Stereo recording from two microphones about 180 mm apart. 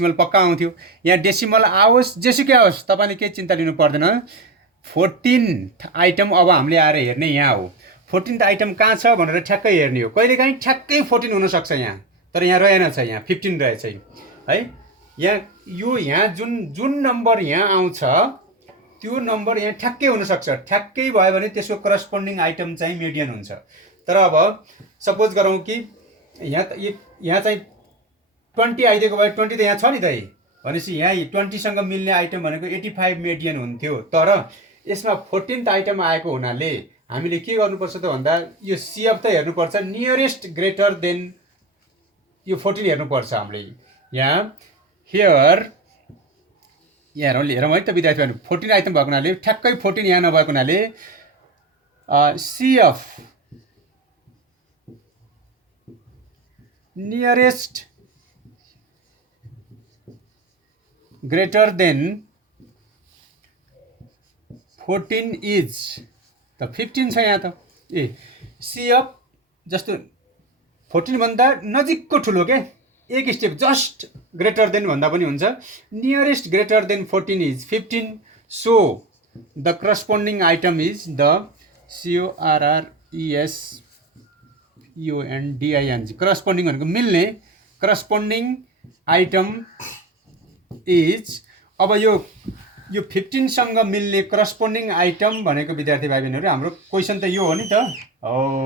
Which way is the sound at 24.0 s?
45° right (ahead or behind).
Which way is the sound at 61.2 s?
45° right (ahead or behind).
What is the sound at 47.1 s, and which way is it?
Speech, 60° right (ahead or behind).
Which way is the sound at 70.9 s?
50° right (ahead or behind).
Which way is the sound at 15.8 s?
45° right (ahead or behind).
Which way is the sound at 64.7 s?
55° right (ahead or behind).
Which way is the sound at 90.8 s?
55° right (ahead or behind).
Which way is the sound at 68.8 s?
55° right (ahead or behind).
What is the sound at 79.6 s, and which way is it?
Speech, 45° right (ahead or behind).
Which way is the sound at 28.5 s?
35° right (ahead or behind).